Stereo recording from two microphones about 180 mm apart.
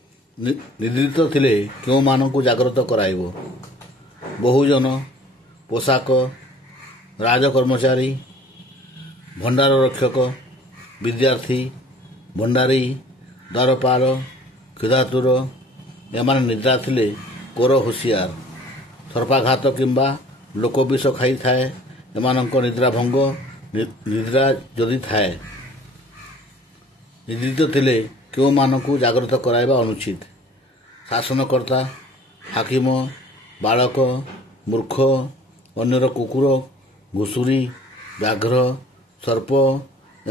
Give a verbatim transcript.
ନିଦ୍ରିତ ଥିଲେ କେଉଁମାନଙ୍କୁ ଜାଗ୍ରତ କରାଇବ? ବହୁଜନ, ପୋଷାକ, ରାଜକର୍ମଚାରୀ, ଭଣ୍ଡାର ରକ୍ଷକ, ବିଦ୍ୟାର୍ଥୀ, ଭଣ୍ଡାରୀ, ଦ୍ୱାରପାଳ, କ୍ଷୁଧାତୁର ଏମାନେ ନିଦ୍ରା ଥିଲେ କୋର ହୁସିଆର। ସର୍ପାଘାତ କିମ୍ବା ଲୋକବିଷ ଖାଇଥାଏ ଏମାନଙ୍କ ନିଦ୍ରା ଭଙ୍ଗ ନିଦ୍ରା ଯଦି ଥାଏ। ନିଦ୍ରିତ ଥିଲେ କେଉଁମାନଙ୍କୁ ଜାଗ୍ରତ କରାଇବା ଅନୁଚିତ? ଶାସନକର୍ତ୍ତା, ହାକିମ, ବାଳକ, ମୂର୍ଖ, ଅନ୍ୟର କୁକୁର, ଘୁଷୁରୀ, ବ୍ୟାଘ୍ର, ସର୍ପ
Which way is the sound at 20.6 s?
30° left (ahead or behind).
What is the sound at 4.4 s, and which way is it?
Speech, 25° left (ahead or behind).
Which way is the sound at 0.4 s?
30° left (ahead or behind).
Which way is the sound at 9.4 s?
30° left (ahead or behind).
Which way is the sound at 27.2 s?
30° left (ahead or behind).